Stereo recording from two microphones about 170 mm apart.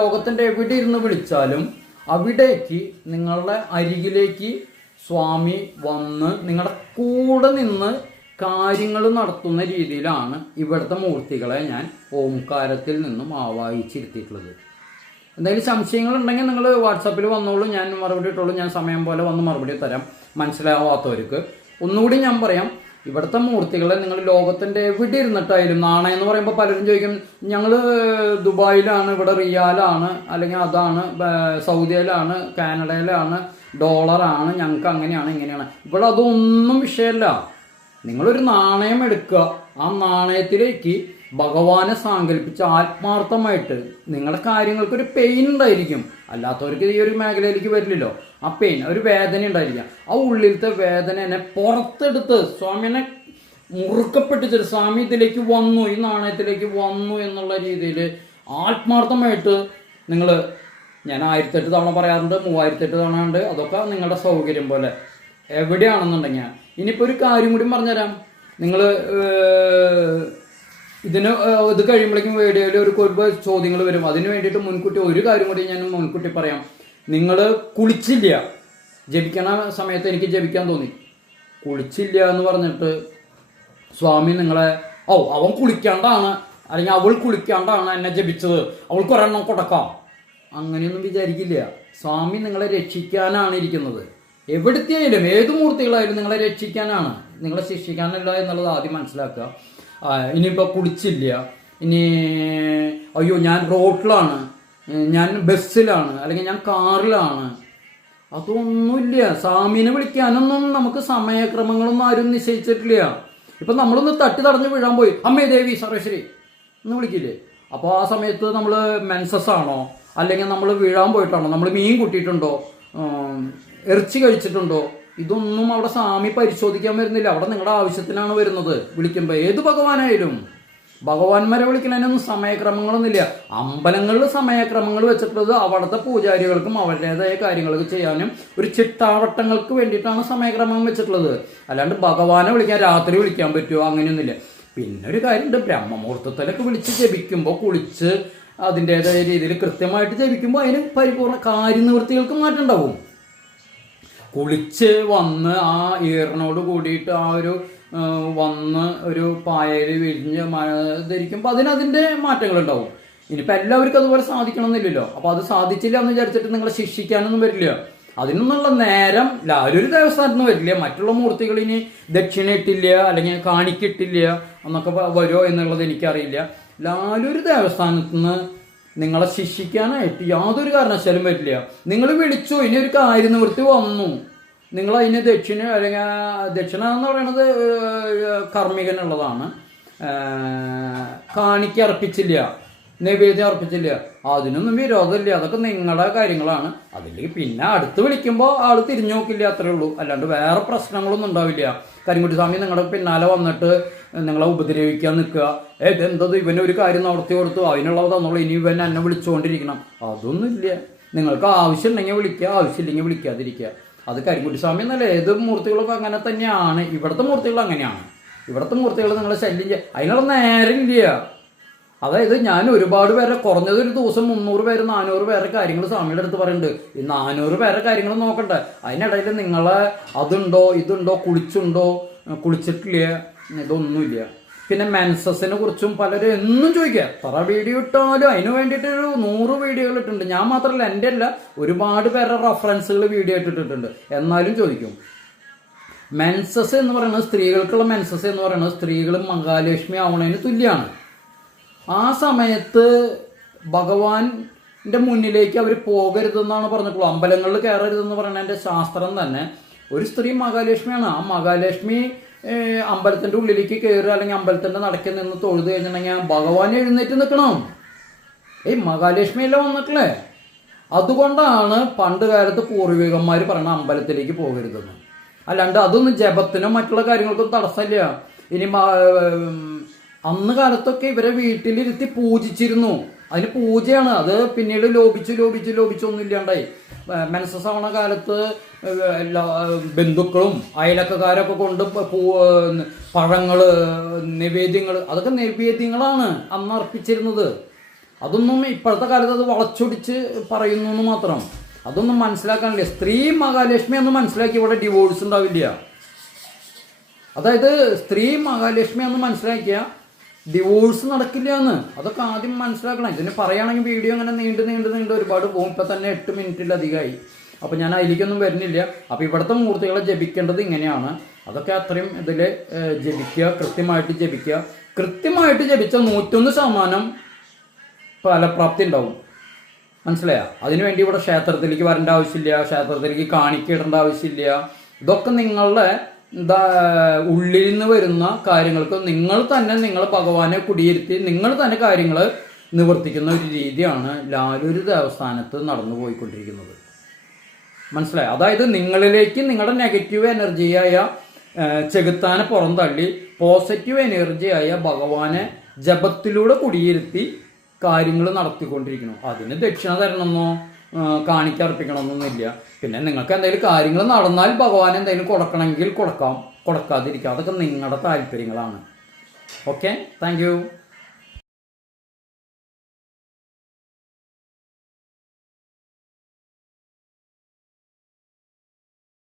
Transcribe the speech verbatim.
ലോകത്തിൻ്റെ എവിടെ ഇരുന്ന് വിളിച്ചാലും അവിടേക്ക് നിങ്ങളുടെ അരികിലേക്ക് സ്വാമി വന്ന് നിങ്ങളുടെ കൂടെ നിന്ന് കാര്യങ്ങൾ നടത്തുന്ന രീതിയിലാണ് ഇവിടുത്തെ മൂർത്തികളെ ഞാൻ ഓംകാരത്തിൽ നിന്നും ആവാഹിച്ചിരുത്തിയിട്ടുള്ളത്. എന്തായാലും സംശയങ്ങളുണ്ടെങ്കിൽ നിങ്ങൾ വാട്സാപ്പിൽ വന്നോളൂ, ഞാൻ മറുപടി ഇട്ടോളൂ. ഞാൻ സമയം പോലെ വന്ന് മറുപടി തരാം മനസ്സിലാവാത്തവർക്ക്. ഒന്നുകൂടി ഞാൻ പറയാം, ഇവിടുത്തെ മൂർത്തികളെ നിങ്ങൾ ലോകത്തിൻ്റെ എവിടെ ഇരുന്നിട്ടായാലും, നാണയം എന്ന് പറയുമ്പോൾ പലരും ചോദിക്കും ഞങ്ങൾ ദുബായിലാണ്, ഇവിടെ റിയാലാണ്, അല്ലെങ്കിൽ അതാണ്, സൗദിയിലാണ്, കാനഡയിലാണ്, ഡോളറാണ്, ഞങ്ങൾക്ക് അങ്ങനെയാണ് ഇങ്ങനെയാണ്. ഇവിടെ അതൊന്നും വിഷയമല്ല. നിങ്ങളൊരു നാണയം എടുക്കുക, ആ നാണയത്തിലേക്ക് ഭഗവാനെ സാങ്കല്പിച്ച് ആത്മാർത്ഥമായിട്ട് നിങ്ങളുടെ കാര്യങ്ങൾക്കൊരു പെയിൻ ഉണ്ടായിരിക്കും. അല്ലാത്തവർക്ക് ഈ ഒരു മേഖലയിലേക്ക് വരില്ലല്ലോ. ആ പെയിൻ, ഒരു വേദന ഉണ്ടായിരിക്കാം. ആ ഉള്ളിലത്തെ വേദനനെ പുറത്തെടുത്ത് സ്വാമിനെ മുറുക്കപ്പെട്ടിട്ട് സ്വാമി ഇതിലേക്ക് വന്നു, ഈ നാണയത്തിലേക്ക് വന്നു എന്നുള്ള രീതിയിൽ ആത്മാർത്ഥമായിട്ട് നിങ്ങൾ, ഞാൻ ആയിരത്തെട്ട് തവണ പറയാറുണ്ട്, മൂവായിരത്തെട്ട് തവണ ഉണ്ട്, അതൊക്കെ നിങ്ങളുടെ സൗകര്യം പോലെ എവിടെയാണെന്നുണ്ടെങ്കിൽ. ഇനിയിപ്പോൾ ഒരു കാര്യം കൂടി പറഞ്ഞുതരാം. നിങ്ങൾ ഇതിന് ഇത് കഴിയുമ്പോഴേക്കും വീഡിയോയിൽ ഒരു ഒരുപാട് ചോദ്യങ്ങൾ വരും. അതിന് വേണ്ടിയിട്ട് മുൻകൂട്ടി ഒരു കാര്യം കൂടി ഞാൻ മുൻകൂട്ടി പറയാം. നിങ്ങൾ കുളിച്ചില്ല, ജപിക്കണ സമയത്ത് എനിക്ക് ജപിക്കാൻ തോന്നി, കുളിച്ചില്ല എന്ന് പറഞ്ഞിട്ട് സ്വാമി നിങ്ങളെ ഓ അവൻ കുളിക്കാണ്ടാണ് അല്ലെങ്കിൽ അവൾ കുളിക്കാണ്ടാണ് എന്നെ ജപിച്ചത്, അവൾക്ക് ഒരെണ്ണം കൊടുക്കാം, അങ്ങനെയൊന്നും വിചാരിക്കില്ല. സ്വാമി നിങ്ങളെ രക്ഷിക്കാനാണ് ഇരിക്കുന്നത്. എവിടുത്തെയായാലും ഏത് മൂർത്തികളായാലും നിങ്ങളെ രക്ഷിക്കാനാണ്, നിങ്ങളെ ശിക്ഷിക്കാനല്ല എന്നുള്ളത് ആദ്യം മനസ്സിലാക്കുക. ഇനിയിപ്പോൾ കുടിച്ചില്ല, ഇനി അയ്യോ ഞാൻ റോട്ടിലാണ്, ഞാൻ ബസ്സിലാണ്, അല്ലെങ്കിൽ ഞാൻ കാറിലാണ്, അതൊന്നുമില്ല. സ്വാമിനെ വിളിക്കാനൊന്നും നമുക്ക് സമയക്രമങ്ങളൊന്നും ആരും നിശ്ചയിച്ചിട്ടില്ല. ഇപ്പം നമ്മളൊന്ന് തട്ടി തടഞ്ഞ് വീഴാൻ പോയി, അമ്മേ ദേവി സർവേശ്വരി എന്ന് വിളിക്കില്ലേ? അപ്പോൾ ആ സമയത്ത് നമ്മൾ മെൻസസ് ആണോ, അല്ലെങ്കിൽ നമ്മൾ വീഴാൻ പോയിട്ടാണോ, നമ്മൾ മീൻ കൂട്ടിയിട്ടുണ്ടോ, ഇറച്ചി കഴിച്ചിട്ടുണ്ടോ, ഇതൊന്നും അവിടെ സ്വാമി പരിശോധിക്കാൻ വരുന്നില്ല. അവിടെ നിങ്ങളുടെ ആവശ്യത്തിനാണ് വരുന്നത് വിളിക്കുമ്പോൾ. ഏത് ഭഗവാനായാലും ഭഗവാന്മാരെ വിളിക്കുന്നതിനൊന്നും സമയക്രമങ്ങളൊന്നുമില്ല. അമ്പലങ്ങളിൽ സമയക്രമങ്ങൾ വെച്ചിട്ടുള്ളത് അവിടുത്തെ പൂജാരികൾക്കും അവരുടേതായ കാര്യങ്ങൾക്ക് ചെയ്യാനും ഒരു ചിട്ടാവട്ടങ്ങൾക്ക് വേണ്ടിയിട്ടാണ് സമയക്രമം വെച്ചിട്ടുള്ളത്. അല്ലാണ്ട് ഭഗവാനെ വിളിക്കാൻ രാത്രി വിളിക്കാൻ പറ്റുമോ, അങ്ങനെയൊന്നുമില്ല. പിന്നെ ഒരു കാര്യമുണ്ട്, ബ്രഹ്മമുഹൂർത്തത്തിലൊക്കെ വിളിച്ച് ജപിക്കുമ്പോൾ കുളിച്ച് അതിൻ്റെതായ രീതിയിൽ കൃത്യമായിട്ട് ജപിക്കുമ്പോൾ അതിന് പരിപൂർണ്ണ കാര്യനിവൃത്തികൾക്ക് മാറ്റം ഉണ്ടാവും. കുളിച്ച് വന്ന് ആ ഈറിനോട് കൂടിയിട്ട് ആ ഒരു വന്ന് ഒരു പായയിൽ വിരിഞ്ഞ് ധരിക്കുമ്പോൾ അതിനതിൻ്റെ മാറ്റങ്ങളുണ്ടാവും. ഇനിയിപ്പോൾ എല്ലാവർക്കും അതുപോലെ സാധിക്കണമെന്നില്ലല്ലോ. അപ്പോൾ അത് സാധിച്ചില്ല എന്ന് വിചാരിച്ചിട്ട് നിങ്ങളെ ശിക്ഷിക്കാനൊന്നും വരില്ല. അതിനൊന്നുള്ള നേരം ഒരു ദേവസ്ഥാനത്തുനിന്ന് വരില്ല. മറ്റുള്ള മൂർത്തികൾ ഇനി ദക്ഷിണ ഇട്ടില്ല അല്ലെങ്കിൽ കാണിക്കിട്ടില്ല എന്നൊക്കെ വരുമോ എന്നുള്ളത് എനിക്കറിയില്ല. ലാലൊരു ദേവസ്ഥാനത്ത് നിന്ന് നിങ്ങളെ ശിക്ഷിക്കാനായിട്ട് യാതൊരു കാരണവശാലും വരില്ല. നിങ്ങൾ വിളിച്ചു, ഇനി ഒരു കാര്യനിവൃത്തി വന്നു, നിങ്ങൾ അതിന് ദക്ഷിണ അല്ലെങ്കിൽ ദക്ഷിണ എന്ന് പറയുന്നത് കർമ്മികനുള്ളതാണ്. കാണിക്ക അർപ്പിച്ചില്ല, നൈവേദ്യം അർപ്പിച്ചില്ല, അതിനൊന്നും വിരോധമില്ല. അതൊക്കെ നിങ്ങളുടെ കാര്യങ്ങളാണ്. അതിലേക്ക് പിന്നെ അടുത്ത് വിളിക്കുമ്പോൾ ആൾ തിരിഞ്ഞു നോക്കില്ല, അത്രേ ഉള്ളൂ. അല്ലാണ്ട് വേറെ പ്രശ്നങ്ങളൊന്നും ഉണ്ടാവില്ല. കരിങ്കുട്ടി സ്വാമി നിങ്ങളുടെ പിന്നാലെ വന്നിട്ട് നിങ്ങളെ ഉപദ്രവിക്കാൻ നിൽക്കുക, ഇതെന്തത് ഇവന് ഒരു കാര്യം നടത്തി കൊടുത്തു അതിനുള്ളത് തന്നുള്ളൂ, ഇനി ഇവൻ എന്നെ വിളിച്ചുകൊണ്ടിരിക്കണം, അതൊന്നുമില്ല. നിങ്ങൾക്ക് ആവശ്യമുണ്ടെങ്കിൽ വിളിക്കുക, ആവശ്യമില്ലെങ്കിൽ വിളിക്കാതിരിക്കുക. അത് കരിങ്കുട്ടി സ്വാമി എന്നല്ല, ഏത് മൂർത്തികളൊക്കെ അങ്ങനെ തന്നെയാണ്. ഇവിടുത്തെ മൂർത്തികൾ അങ്ങനെയാണ്. ഇവിടുത്തെ മൂർത്തികൾ നിങ്ങളെ ശല്യം ചെയ്യുക അതിനുള്ള നേരമില്ല. അതായത് ഞാൻ ഒരുപാട് പേരെ, കുറഞ്ഞത് ഒരു ദിവസം മുന്നൂറ് പേര് നാനൂറ് പേരെ കാര്യങ്ങൾ സ്വാമിയുടെ അടുത്ത് പറയുന്നുണ്ട്. ഈ നാനൂറ് പേരെ കാര്യങ്ങൾ നോക്കട്ടെ. അതിനിടയിൽ നിങ്ങളെ അതുണ്ടോ ഇതുണ്ടോ, കുളിച്ചുണ്ടോ കുളിച്ചിട്ടില്ല, ഇതൊന്നുമില്ല. പിന്നെ മെൻസസിനെ കുറിച്ചും പലരും എന്നും ചോദിക്കുക. എത്ര വീഡിയോ ഇട്ടാലും അതിന് വേണ്ടിയിട്ട് ഒരു നൂറ് വീഡിയോകൾ ഇട്ടിട്ടുണ്ട്. ഞാൻ മാത്രമല്ല, എൻ്റെ അല്ല, ഒരുപാട് പേരുടെ റെഫറൻസുകൾ വീഡിയോ ഇട്ടിട്ടുണ്ട്. എന്നാലും ചോദിക്കും. മെൻസസ് എന്ന് പറയുന്നത്, സ്ത്രീകൾക്കുള്ള മെൻസസ് എന്ന് പറയുന്നത് സ്ത്രീകൾ മഹാലക്ഷ്മി ആവണതിന് തുല്യമാണ്. ആ സമയത്ത് ഭഗവാന്റെ മുന്നിലേക്ക് അവർ പോകരുതെന്നാണ് പറഞ്ഞിട്ടുള്ളൂ. അമ്പലങ്ങളിൽ കയറരുതെന്ന് പറയുന്നതിൻ്റെ ശാസ്ത്രം തന്നെ. ഒരു സ്ത്രീ മഹാലക്ഷ്മിയാണ്. ആ മഹാലക്ഷ്മി അമ്പലത്തിൻ്റെ ഉള്ളിലേക്ക് കയറുക, അല്ലെങ്കിൽ അമ്പലത്തിൻ്റെ നടക്കിൽ നിന്ന് തൊഴുത് കഴിഞ്ഞിട്ടുണ്ടെങ്കിൽ ഭഗവാൻ എഴുന്നേറ്റ് നിൽക്കണം. ഏയ് മഹാലക്ഷ്മിയല്ല വന്നിട്ടില്ലേ. അതുകൊണ്ടാണ് പണ്ട് കാലത്ത് പൂർവികന്മാർ പറയുന്നത് അമ്പലത്തിലേക്ക് പോകരുതെന്ന്. അല്ലാണ്ട് അതൊന്നും ജപത്തിനോ മറ്റുള്ള കാര്യങ്ങൾക്കൊന്നും തടസ്സമില്ല. ഇനി അന്ന് കാലത്തൊക്കെ ഇവരെ വീട്ടിലിരുത്തി പൂജിച്ചിരുന്നു. അതിന് പൂജയാണ്. അത് പിന്നീട് ലോപിച്ച് ലോപിച്ച് ലോപിച്ചൊന്നും ഇല്ലാണ്ടായി. മെൻസസ് ആവണ കാലത്ത് എല്ലാ ബന്ധുക്കളും അയലക്കാരൊക്കെ കൊണ്ട് പൂ പഴങ്ങൾ നിവേദ്യങ്ങൾ, അതൊക്കെ നിവേദ്യങ്ങളാണ് അന്ന് അർപ്പിച്ചിരുന്നത്. അതൊന്നും ഇപ്പോഴത്തെ കാലത്ത് അത് വളച്ചൊടിച്ച് പറയുന്നു എന്ന് മാത്രം. അതൊന്നും മനസ്സിലാക്കാനില്ല. സ്ത്രീ മഹാലക്ഷ്മി ഒന്നും മനസ്സിലാക്കി ഇവിടെ ഡിവോഴ്സ് ഉണ്ടാവില്ല. അതായത് സ്ത്രീ മഹാലക്ഷ്മി ഒന്ന് മനസ്സിലാക്കിയ ഡിവോഴ്സ് നടക്കില്ല എന്ന്. അതൊക്കെ ആദ്യം മനസ്സിലാക്കണം. ഇതിന് പറയുകയാണെങ്കിൽ വീഡിയോ അങ്ങനെ നീണ്ട് നീണ്ട് നീണ്ട് ഒരുപാട് പോകും. ഇപ്പം തന്നെ എട്ട് മിനിറ്റിലധികമായി. അപ്പം ഞാൻ അതിലേക്കൊന്നും വരുന്നില്ല. അപ്പം ഇവിടുത്തെ മൂർത്തികളെ ജപിക്കേണ്ടത് ഇങ്ങനെയാണ്. അതൊക്കെ അത്രയും ഇതിൽ ജപിക്കുക, കൃത്യമായിട്ട് ജപിക്കുക. കൃത്യമായിട്ട് ജപിച്ച നൂറ്റൊന്ന് ശതമാനം ഫലപ്രാപ്തി ഉണ്ടാവും. മനസ്സിലായോ? അതിനുവേണ്ടി ഇവിടെ ക്ഷേത്രത്തിലേക്ക് വരേണ്ട ആവശ്യമില്ല, ക്ഷേത്രത്തിലേക്ക് കാണിക്കേണ്ട ആവശ്യമില്ല. ഇതൊക്കെ നിങ്ങളുടെ എന്താ ഉള്ളിൽ നിന്ന് വരുന്ന കാര്യങ്ങൾക്ക് നിങ്ങൾ തന്നെ നിങ്ങൾ ഭഗവാനെ കുടിയിരുത്തി നിങ്ങൾ തന്നെ കാര്യങ്ങൾ നിവർത്തിക്കുന്ന ഒരു രീതിയാണ് ലാലൂര് ദേവസ്ഥാനത്ത് നടന്നു പോയിക്കൊണ്ടിരിക്കുന്നത്. മനസ്സിലായി? അതായത് നിങ്ങളിലേക്ക് നിങ്ങളുടെ നെഗറ്റീവ് എനർജിയായ ചെകുത്താനെ പുറന്തള്ളി പോസിറ്റീവ് എനർജിയായ ഭഗവാനെ ജപത്തിലൂടെ കുടിയിരുത്തി കാര്യങ്ങൾ നടത്തിക്കൊണ്ടിരിക്കണം. അതിന് ദക്ഷിണ തരണമെന്നോ കാണിക്കർപ്പിക്കണമെന്നൊന്നുമില്ല. പിന്നെ നിങ്ങൾക്ക് എന്തെങ്കിലും കാര്യങ്ങൾ നടന്നാൽ ഭഗവാൻ എന്തെങ്കിലും കൊടുക്കണമെങ്കിൽ കൊടുക്കാം, കൊടുക്കാതിരിക്കാം. അതൊക്കെ നിങ്ങളുടെ താല്പര്യങ്ങളാണ്. Okay, thank you.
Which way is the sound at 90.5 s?
20° left (ahead or behind).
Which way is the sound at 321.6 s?
15° left (ahead or behind).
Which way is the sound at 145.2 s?
15° left (ahead or behind).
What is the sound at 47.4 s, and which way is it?
Speech, 20° left (ahead or behind).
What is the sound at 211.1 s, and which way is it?
Speech, 15° left (ahead or behind).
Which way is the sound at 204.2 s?
15° left (ahead or behind).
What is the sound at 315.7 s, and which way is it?
Speech, 20° left (ahead or behind).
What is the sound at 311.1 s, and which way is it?
Speech, 15° left (ahead or behind).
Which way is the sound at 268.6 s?
20° left (ahead or behind).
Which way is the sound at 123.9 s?
15° left (ahead or behind).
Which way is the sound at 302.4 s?
15° left (ahead or behind).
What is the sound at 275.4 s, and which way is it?
Speech, 15° left (ahead or behind).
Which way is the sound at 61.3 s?
25° left (ahead or behind).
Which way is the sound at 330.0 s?
20° left (ahead or behind).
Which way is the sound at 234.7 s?
15° left (ahead or behind).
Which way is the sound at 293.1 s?
20° left (ahead or behind).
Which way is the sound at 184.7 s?
15° left (ahead or behind).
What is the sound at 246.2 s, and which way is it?
Speech, 20° left (ahead or behind).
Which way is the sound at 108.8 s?
20° left (ahead or behind).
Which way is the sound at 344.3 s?
15° left (ahead or behind).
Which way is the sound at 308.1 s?
15° left (ahead or behind).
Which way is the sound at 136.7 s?
15° left (ahead or behind).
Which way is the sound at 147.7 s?
20° left (ahead or behind).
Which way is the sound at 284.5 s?
15° left (ahead or behind).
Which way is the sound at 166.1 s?
20° left (ahead or behind).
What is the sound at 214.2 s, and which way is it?
Speech, 15° left (ahead or behind).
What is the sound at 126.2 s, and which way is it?
A man's voice, 20° left (ahead or behind).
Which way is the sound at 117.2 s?
20° left (ahead or behind).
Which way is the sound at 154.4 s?
20° left (ahead or behind).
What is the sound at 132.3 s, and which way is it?
A man's voice, 15° left (ahead or behind).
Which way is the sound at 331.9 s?
20° left (ahead or behind).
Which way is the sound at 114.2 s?
20° left (ahead or behind).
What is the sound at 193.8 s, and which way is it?
Speech, 15° left (ahead or behind).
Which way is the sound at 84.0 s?
20° left (ahead or behind).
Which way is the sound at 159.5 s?
20° left (ahead or behind).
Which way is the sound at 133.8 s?
15° left (ahead or behind).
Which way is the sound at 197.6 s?
15° left (ahead or behind).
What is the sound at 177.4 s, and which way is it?
A man's voice, 15° left (ahead or behind).